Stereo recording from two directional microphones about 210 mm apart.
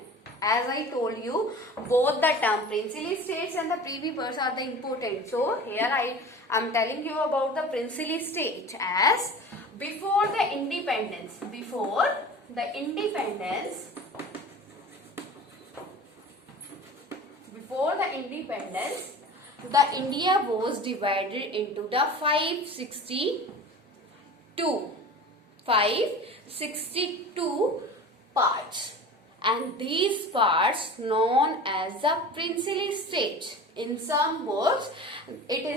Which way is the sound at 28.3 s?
15° right (ahead or behind).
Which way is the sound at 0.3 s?
15° left (ahead or behind).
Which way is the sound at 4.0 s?
20° left (ahead or behind).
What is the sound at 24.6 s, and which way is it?
A woman's voice, 25° right (ahead or behind).